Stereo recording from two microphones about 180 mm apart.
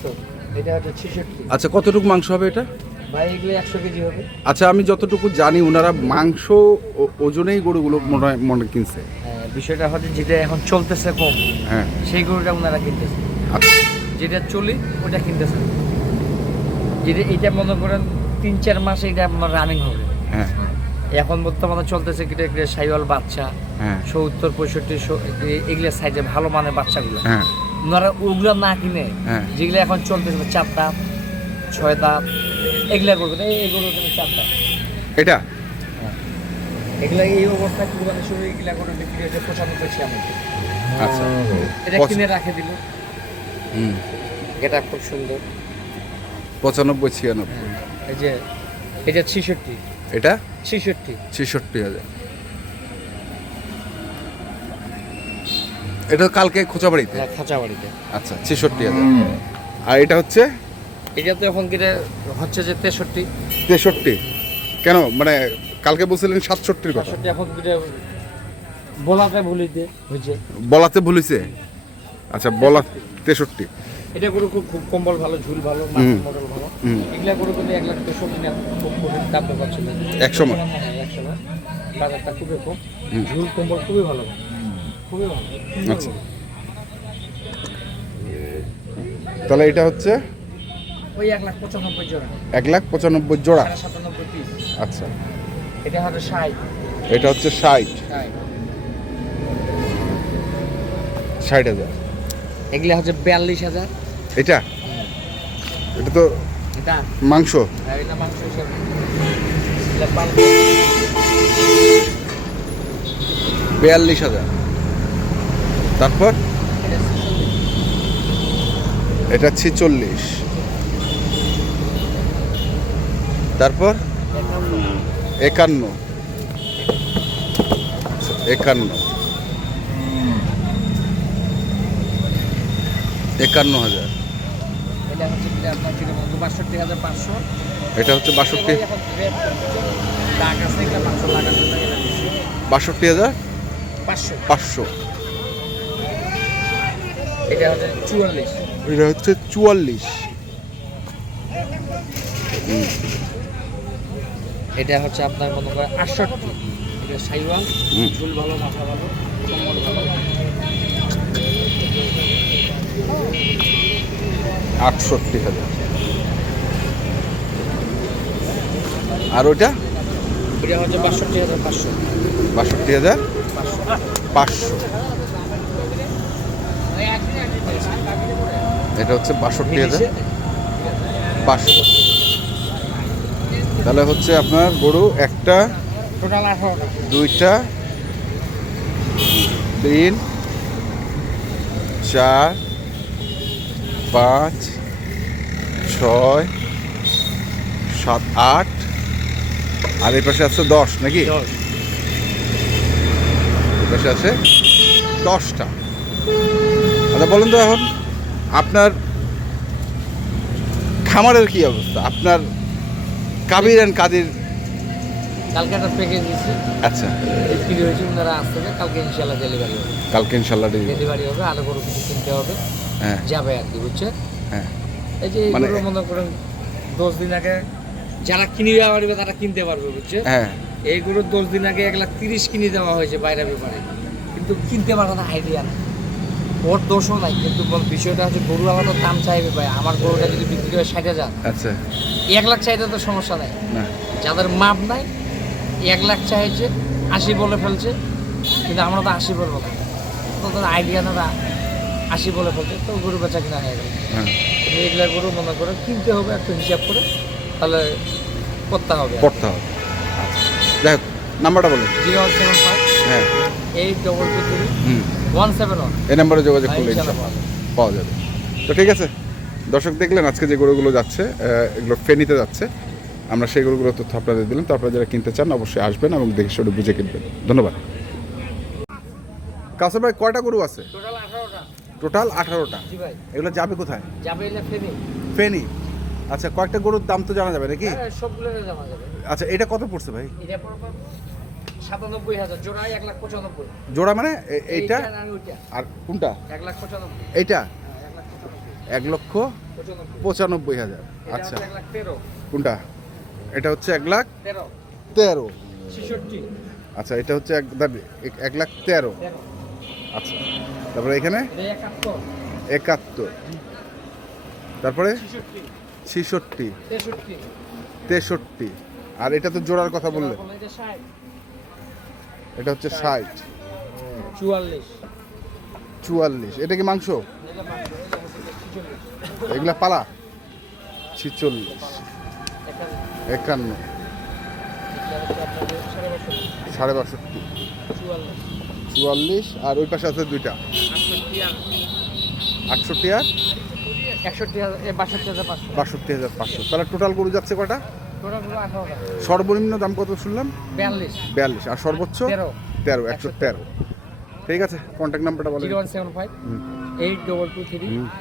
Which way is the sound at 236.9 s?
40° right (ahead or behind).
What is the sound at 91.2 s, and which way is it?
A man's voice, 55° left (ahead or behind).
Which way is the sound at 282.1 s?
15° right (ahead or behind).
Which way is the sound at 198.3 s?
Centre (ahead or behind).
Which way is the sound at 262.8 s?
50° right (ahead or behind).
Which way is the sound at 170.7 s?
45° right (ahead or behind).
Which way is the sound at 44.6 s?
20° right (ahead or behind).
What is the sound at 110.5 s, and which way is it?
Vehicle, 40° left (ahead or behind).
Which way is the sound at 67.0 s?
35° left (ahead or behind).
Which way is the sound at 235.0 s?
15° right (ahead or behind).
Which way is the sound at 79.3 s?
30° left (ahead or behind).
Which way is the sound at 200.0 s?
10° right (ahead or behind).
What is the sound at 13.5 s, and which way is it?
Speech, centre (ahead or behind).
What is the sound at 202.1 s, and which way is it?
Vehicle, 65° right (ahead or behind).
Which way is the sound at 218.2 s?
Centre (ahead or behind).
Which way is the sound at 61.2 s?
60° right (ahead or behind).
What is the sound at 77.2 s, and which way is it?
Speech, 30° left (ahead or behind).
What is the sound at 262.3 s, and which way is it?
Speech, 65° right (ahead or behind).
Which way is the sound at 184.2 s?
10° right (ahead or behind).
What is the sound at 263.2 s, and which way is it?
Vehicle, 40° right (ahead or behind).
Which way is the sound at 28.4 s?
40° right (ahead or behind).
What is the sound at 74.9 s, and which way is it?
Speech, 40° left (ahead or behind).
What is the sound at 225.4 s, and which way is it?
Speech, centre (ahead or behind).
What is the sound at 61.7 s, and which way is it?
Speech, 30° right (ahead or behind).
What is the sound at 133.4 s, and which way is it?
A man's voice, centre (ahead or behind).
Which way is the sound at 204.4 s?
55° right (ahead or behind).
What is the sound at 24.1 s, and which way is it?
Speech, 15° right (ahead or behind).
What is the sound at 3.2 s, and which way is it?
Speech, 50° right (ahead or behind).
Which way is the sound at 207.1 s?
5° right (ahead or behind).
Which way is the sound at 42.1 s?
75° right (ahead or behind).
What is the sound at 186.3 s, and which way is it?
Speech, 45° right (ahead or behind).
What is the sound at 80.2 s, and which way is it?
Speech, centre (ahead or behind).